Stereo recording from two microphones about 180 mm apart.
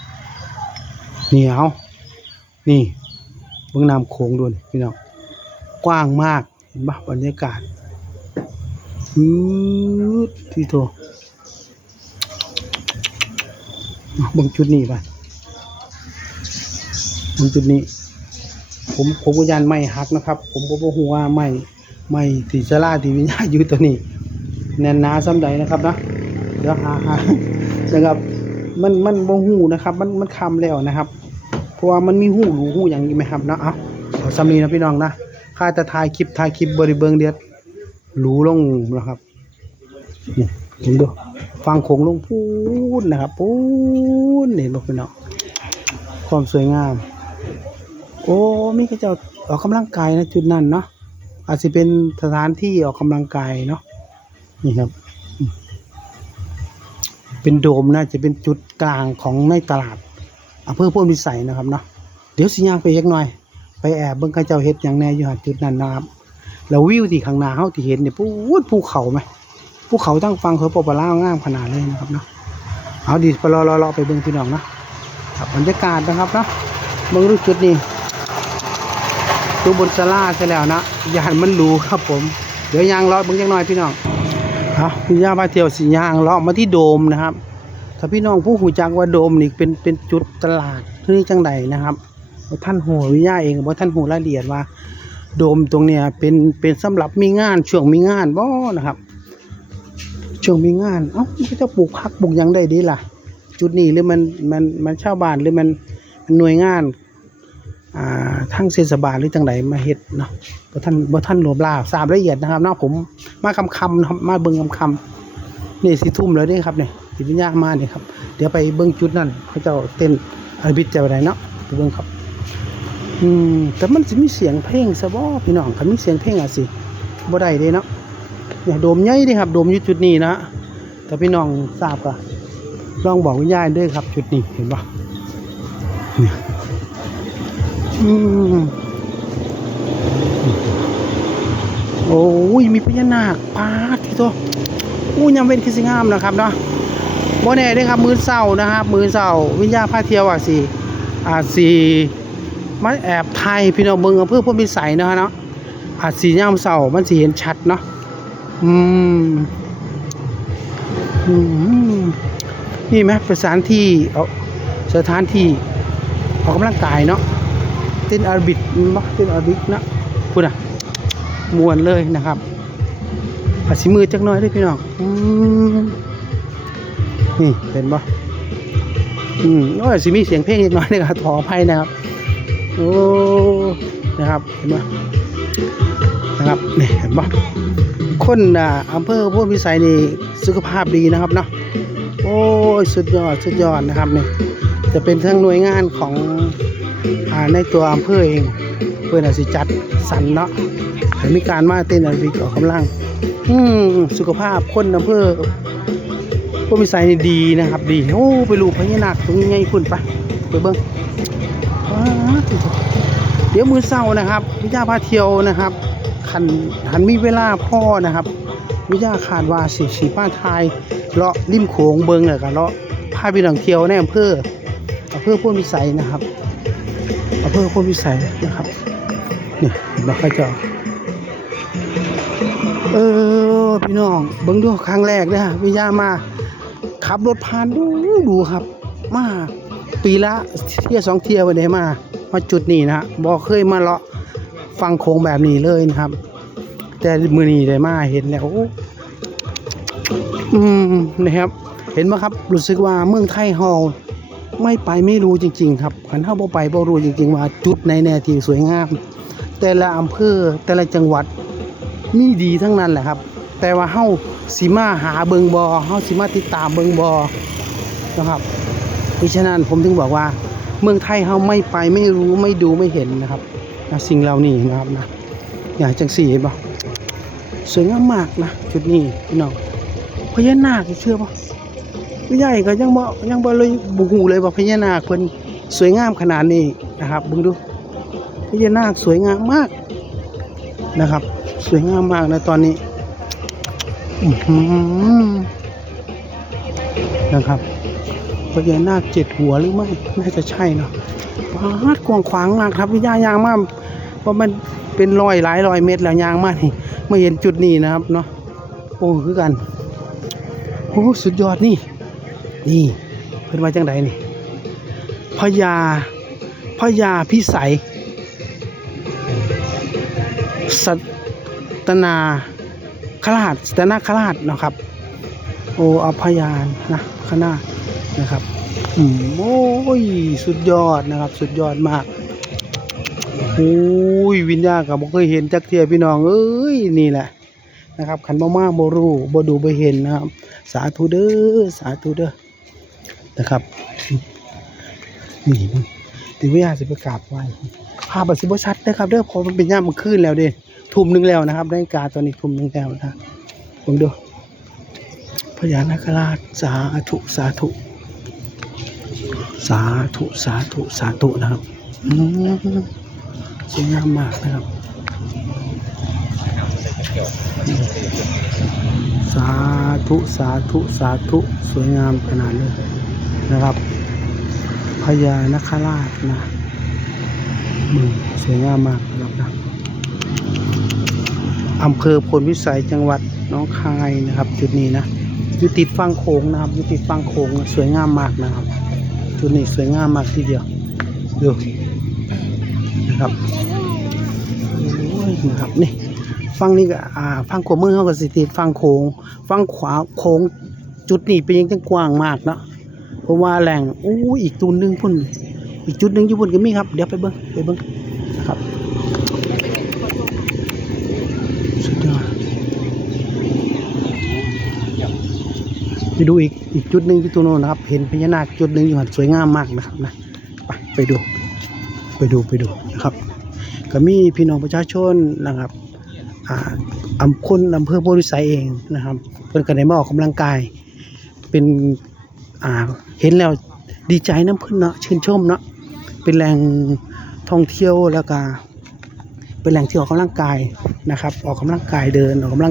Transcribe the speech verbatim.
นี่เอานี่เบื้องน้ำโขงดูพี่น้องกว้างมากเห็นปะบรรยากาศอืดที่โตบางจุดนี้ไปบางจุดนี้ผมผมก็ยันไม่หักนะครับผมก็บอกว่าไม่ไม่ตีชะล่าตีวิญญาณอยู่ตัวนี้แน่นหนาซ้ำใดนะครับนะเดี๋ยวหาหานะครับมันมันบ่หูนะครับมันมันคำแล้วนะครับเพราะว่ามันมีหูรูหูอย่างนี้ไหมครับนะเอาเอาซ้ำนี้นะพี่น้องนะข้าจะถ่ายคลิปถ่ายคลิปบริเบิงเดียดรูลงนะครับนี่เห็นดูฟังโขงลงพูนนะครับพูนเห็นบ่พี่น้องความสวยงามโอ้มีกระเจ้าออกกำลังกายนะจุดนั้นเนาะอาจจะเป็นสถานที่ออกกำลังกายเนาะนี่ครับเป็นโดมนะจะเป็นจุดกลางของในตลาดอำเภอโพนพิสัยนะครับเนาะเดี๋ยวสิย่างไปยักหน่อยไปแอบเบิ่งกระเจ้าเฮ็ดอย่างแน่อยู่หาจุดนั้นนะครับแล้ววิวที่ข้างหน้าเฮาที่เห็นเนี่ยพูดภูเขาไหมภูเขาตั้งฟังเขาปอปลางามขนาดเลยนะครับเนาะเอาดิไปรอรอไปเบิ่งพี่น้องนะครับบรรยากาศนะครับเนาะเบิ่งรูปจุดนี้ตัวบนศาลาใช่แล้วนะยานมันรู้ครับผมเดี๋ยวยางล้อเบิ่งจักหน่อยพี่น้องเอาพี่ย่ามาเที่ยวสียางล้อมาที่โดมนะครับถ้าพี่น้องผู้หูจักว่าโดมนี่เป็นเป็นจุดตลาดที่จังใดนะครับท่านหัววิญญาเองว่าท่านหูรายละเอียดว่าโดมตรงเนี้ยเป็นเป็นสำหรับมีงานช่วงมีงานบ่นะครับช่วงมีงานเอ้ามันจะปลูกผักปลูกยังได้ดีล่ะจุดนี้หรือมันมันมันชาวบ้านหรือมันหน่วยงานอ่าทั้งเทศบาลหรือจังใดมาเฮ็ดเนาะบ่ท่านบ่ท่านรวบลาทราบละเอียดนะครับเนาะผมมาคำคำนะครับมาเบิ่งคำคำนี่สิทุ่มเลยนี่ครับเนี่ยสิวิญญาณมาเนี่ยครับเดี๋ยวไปเบิ่งจุดนั้นเขาเจ้าเต้นอาราบิกจะไปไหนเนาะไปเบิ่งครับอืมแต่มันจะมีเสียงเพลงซะบ่พี่น้องคันมีเสียงเพลงอ่ะสิบ่ได้เด้เนาะเนี่ยโดมใหญ่เด้ครับโดมอยู่จุดนี้นะแต่พี่น้องทราบก็ลองบอกวิญญาณด้วยครับจุดนี้เห็นป่ะเนี่ยอืมโอ้ยมีพญานาคปาดที่ตัวอู้ยำเป็นคือสิงามนะครับเนาะบ่แน่เด้ครับมื้อเช้านะครับมื้อเช้าวิญญาณพาเที่ยวอ่ะสิอาจสิมาแอบถ่ายพี่น้องเบิ่งอำเภอโพนพิสัยนะฮะเนาะอาจสิยามเช้ามันสิเห็นชัดเนาะอืมอืมนี่ไหมสถานที่เอาสถานที่ออกกำลังกายเนาะเต้นอาราบิกมั้ยเต้นอาราบิกนะพูดอ่ะมวนเลยนะครับอาชีมือจักหน่อยได้พี่น้องอืมนี่เห็นปะอืมโอ้ยสิมีเสียงเพลงนิดหน่อยนะครับขออภัยนะครับโอ้นะครับเห็นปะนะครับนี่เห็นปะคนอ่ะอำเภอโพนพิสัยนี่สุขภาพดีนะครับเนาะโอ้ยสุดยอดสุดยอดนะครับเนี่ยจะเป็นทั้งหน่วยงานของอ่าในตัวอำเภอเองเพื่อนอาจจะจัดสรรเนาะให้มีการมาเต้นอาราบิกออกกำลังอืมสุขภาพคนอำเภอโพนพิสัยนี่ดีนะครับดีโอ้ไปรูปพญานาคตรงนี้ไงคุณไปไปเบิ้งเดี๋ยวมือเศร้านะครับวิญญาพาเที่ยวนะครับขันหันมีเวลาพ่อนะครับวิญญาขาดว่าสีสีป้าไทยเลาะริมโขงเบิ้งเลยกันเลาะพาไปหลังเที่ยวในอำเภออำเภอโพนพิสัยนะครับอำเภอโพนพิสัยนะครับนี่เห็นไหมข้าเจ้าเออพี่น้องเบิ้งดูครั้งแรกเลยวิญญามา ขับรถผ่านดูดูครับมาปีละเที่ยวสองเที่ยววันไหนมามาจุดนี้นะบ่เคยมาเลาะฟังโค้งแบบนี้เลยนะครับแต่มื้อนี้ได้มาเห็นแล้วอืมนะครับเห็นไหมครับรู้สึกว่าเมืองไทยเฮาไม่ไปไม่รู้จริงๆครับคันเฮาบ่ไปบ่รู้จริงๆว่าจุดไหนแน่ที่สวยงามแต่ละอำเภอแต่ละจังหวัดมีดีทั้งนั้นแหละครับแต่ว่าเฮาสิมาหาเบิ่งบ่เฮาสิมาติดตามเบิ่งบ่นะครับเพราะฉะนั้นผมถึงบอกว่าเมืองไทยเฮาไม่ไปไม่รู้ไม่ดูไม่เห็นนะครับนะสิ่งเหล่านี้นะครับนะอย่างจังสี่เห็นบ่สวยงามมากนะจุดนี้พี่น้องพญานาคเชื่อป่ะไม่ใหญ่ก็ยังบ่ยังบ่เลยบ่ฮู้เลยว่าพญานาคเพิ่นสวยงามขนาดนี้นะครับเบิ่งดูพญานาคสวยงามมากนะครับสวยงามมากนะตอนนี้นะครับพญานาคเจ็ดหัวหรือไม่น่าจะใช่เนาะวาดกว้างขวางมากครับวิญญาณยางมากเพราะมันเป็นรอยหลายร้อยเมตรแล้วยางมากนี่ไม่เห็นจุดนี้นะครับเนาะโอ้คือกันโอ้สุดยอดนี่นี่เพิ่นว่าจังไดนี่พญาพญาพิสัยสัตนาคราชสัตนาคราชนะครับโอ้อภยานนะคณะนะครับอืมโอ้ยสุดยอดนะครับสุดยอดมากโอ้ยวิญญาณก็บ่เคยเห็นจักเที่ยพี่น้องเอ้ยนี่แหละนะครับขันบ่มาบ่รู้บ่ดูบ่เห็นนะครับสาธุเด้อสาธุเด้อนะครับนี่มันติวิญญาณสิไปกราบไหว้ภาพสิบ่ชัดนะครับเด้อพอมันเป็นยามมื้อคืนแล้วเด้ทุ่มนึงแล้วนะครับนาฬิกาตอนนี้ทุ่มนึงแล้วนะผมดูพญานาคราชสาธุสาธุสาธุสาธุสาธุนะครับสวยงามมากนะครับสาธุสาธุสาธุสวยงามขนาดเลยนะครับพญานาคราชนะมือสวยงามมากนะครับนะอำเภอพลวิสัยจังหวัดหนองคายนะครับจุดนี้นะอยู่ติดฝั่งโขงนะครับอยู่ติดฝั่งโขงสวยงามมากนะครับจุดนี้สวยงามมากทีเดียวดูนะครับนะครับนี่ฝั่งนี้ก็อ่าฝั่งขวามือเขาก็สิติดฝั่งโขงฝั่งขวาโขงจุดนี้เป็นยังจังกว้างมากเนาะเพราะว่าแหล่งโอ้อีกจุดนึงพุ่นอีกจุดนึงอยู่พุ่นก็มีครับเดี๋ยวไปเบิ้งไปเบิ้งนะครับสุดยอดไปดูอีกอีกจุดนึงที่ตัวโน้นนะครับเห็นพญานาคจุดนึงอยู่สวยงามมากนะครับนะไปไปดูไปดูไปดูนะครับก็มีพี่น้องประชาชนนะครับอ่าอำคนอำเภอโพธิสัยเองนะครับเพื่อนกันได้มาออกกำลังกายเป็นอ่าเห็นแล้วดีใจน้ำเพื่อนเนาะชื่นชมเนาะเป็นแหล่งท่องเที่ยวแล้วก็เป็นแหล่งที่ออกกำลังกายนะครับออกกำลังกายเดินออกกำลัง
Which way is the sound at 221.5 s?
20° right (ahead or behind).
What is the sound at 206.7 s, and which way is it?
A man's voice, 10° left (ahead or behind).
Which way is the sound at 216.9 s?
15° right (ahead or behind).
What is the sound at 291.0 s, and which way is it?
Speech, centre (ahead or behind).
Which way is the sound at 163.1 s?
5° left (ahead or behind).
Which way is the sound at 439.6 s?
20° right (ahead or behind).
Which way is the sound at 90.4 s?
25° right (ahead or behind).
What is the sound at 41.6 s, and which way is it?
Speech, 5° left (ahead or behind).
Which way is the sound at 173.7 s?
5° right (ahead or behind).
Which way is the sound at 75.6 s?
10° left (ahead or behind).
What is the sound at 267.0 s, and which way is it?
Speech, 35° right (ahead or behind).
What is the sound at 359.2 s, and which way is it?
Speech, centre (ahead or behind).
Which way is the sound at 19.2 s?
Centre (ahead or behind).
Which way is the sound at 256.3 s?
15° right (ahead or behind).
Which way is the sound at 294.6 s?
Centre (ahead or behind).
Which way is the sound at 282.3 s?
15° right (ahead or behind).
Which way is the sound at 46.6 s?
15° right (ahead or behind).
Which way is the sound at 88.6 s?
5° right (ahead or behind).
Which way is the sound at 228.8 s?
45° left (ahead or behind).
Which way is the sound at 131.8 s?
15° right (ahead or behind).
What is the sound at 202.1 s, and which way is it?
Speech, 60° left (ahead or behind).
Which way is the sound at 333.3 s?
65° left (ahead or behind).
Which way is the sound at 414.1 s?
60° left (ahead or behind).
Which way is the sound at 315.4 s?
5° right (ahead or behind).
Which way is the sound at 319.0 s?
60° left (ahead or behind).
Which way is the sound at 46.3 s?
15° right (ahead or behind).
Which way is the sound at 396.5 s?
5° right (ahead or behind).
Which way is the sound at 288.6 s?
10° left (ahead or behind).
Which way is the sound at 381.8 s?
Centre (ahead or behind).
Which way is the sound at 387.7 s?
10° right (ahead or behind).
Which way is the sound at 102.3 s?
25° right (ahead or behind).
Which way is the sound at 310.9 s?
15° right (ahead or behind).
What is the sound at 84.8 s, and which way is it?
Speech, 5° right (ahead or behind).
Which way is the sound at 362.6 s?
Centre (ahead or behind).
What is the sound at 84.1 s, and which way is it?
Vehicle, 40° right (ahead or behind).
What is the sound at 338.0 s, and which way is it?
Speech, 15° right (ahead or behind).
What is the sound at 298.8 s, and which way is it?
Speech, centre (ahead or behind).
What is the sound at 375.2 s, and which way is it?
Speech, 15° left (ahead or behind).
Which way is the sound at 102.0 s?
15° right (ahead or behind).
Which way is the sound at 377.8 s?
50° left (ahead or behind).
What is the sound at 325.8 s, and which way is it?
Speech, 10° right (ahead or behind).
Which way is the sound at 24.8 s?
5° right (ahead or behind).